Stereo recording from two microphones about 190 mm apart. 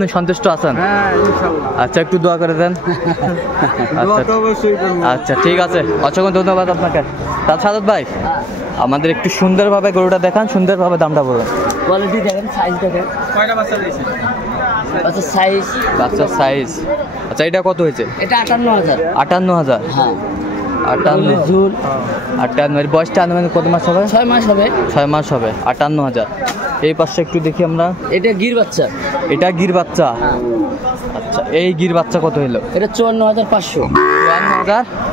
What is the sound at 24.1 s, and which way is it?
Speech, 50° left (ahead or behind).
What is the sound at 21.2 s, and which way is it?
Speech, 50° left (ahead or behind).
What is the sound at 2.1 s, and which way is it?
Speech, 15° right (ahead or behind).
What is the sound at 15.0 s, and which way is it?
A man's voice, 40° left (ahead or behind).